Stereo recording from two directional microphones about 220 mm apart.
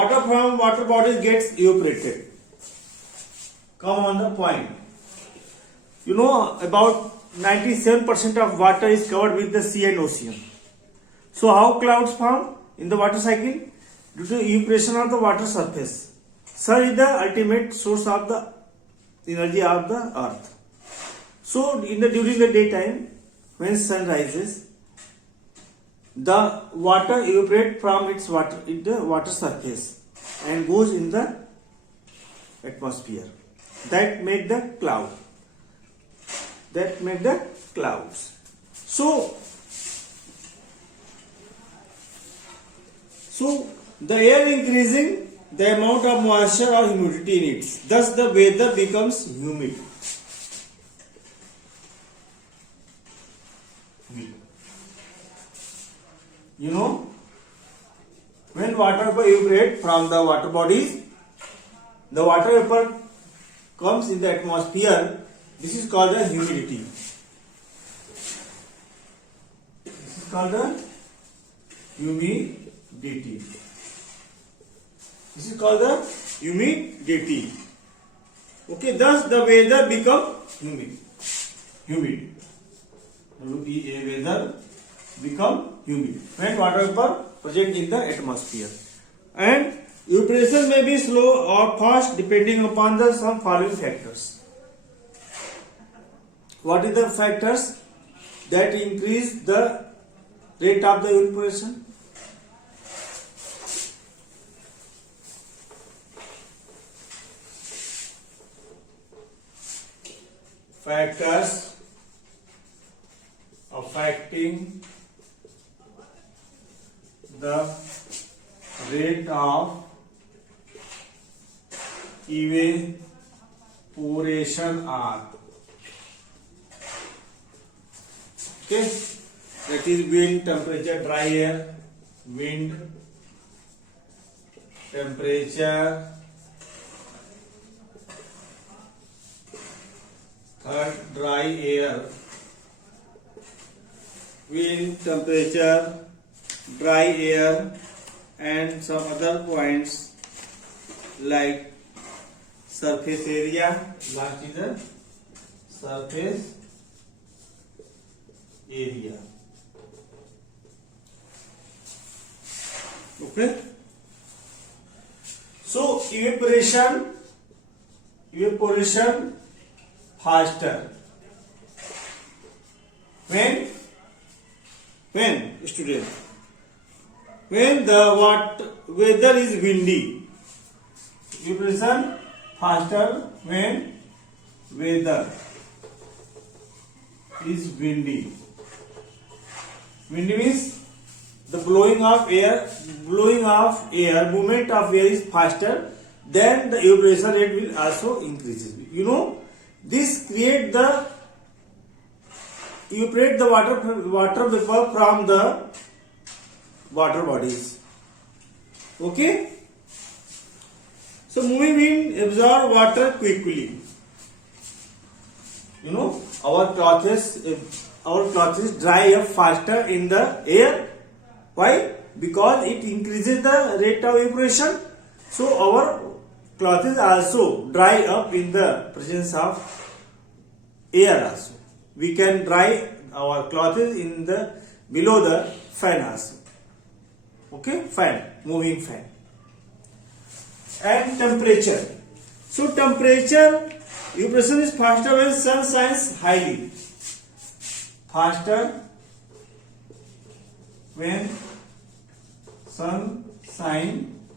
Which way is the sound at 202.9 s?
20° left (ahead or behind).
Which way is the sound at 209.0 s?
15° left (ahead or behind).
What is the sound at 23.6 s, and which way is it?
A man's voice, 15° right (ahead or behind).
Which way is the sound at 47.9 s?
30° left (ahead or behind).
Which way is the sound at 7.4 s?
10° right (ahead or behind).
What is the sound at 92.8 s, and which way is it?
A man's voice, 15° left (ahead or behind).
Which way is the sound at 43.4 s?
35° left (ahead or behind).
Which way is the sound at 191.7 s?
25° left (ahead or behind).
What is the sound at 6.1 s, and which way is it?
Speech, 10° left (ahead or behind).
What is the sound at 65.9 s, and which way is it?
A man's voice, 25° left (ahead or behind).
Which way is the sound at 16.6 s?
10° right (ahead or behind).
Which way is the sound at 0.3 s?
35° left (ahead or behind).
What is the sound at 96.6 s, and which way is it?
Speech, 20° left (ahead or behind).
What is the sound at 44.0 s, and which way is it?
A man's voice, 20° left (ahead or behind).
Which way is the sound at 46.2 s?
30° left (ahead or behind).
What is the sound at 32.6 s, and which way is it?
A man's voice, 15° right (ahead or behind).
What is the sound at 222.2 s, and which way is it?
A man's voice, 15° left (ahead or behind).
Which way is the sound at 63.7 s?
20° left (ahead or behind).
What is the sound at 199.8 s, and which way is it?
A man's voice, 15° left (ahead or behind).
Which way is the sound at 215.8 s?
20° left (ahead or behind).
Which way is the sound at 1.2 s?
20° left (ahead or behind).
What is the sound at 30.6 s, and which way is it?
Speech, 20° right (ahead or behind).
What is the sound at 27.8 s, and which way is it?
A man's voice, 10° right (ahead or behind).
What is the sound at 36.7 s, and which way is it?
A man's voice, 10° right (ahead or behind).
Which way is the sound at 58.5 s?
15° left (ahead or behind).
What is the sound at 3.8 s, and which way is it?
Speech, 20° left (ahead or behind).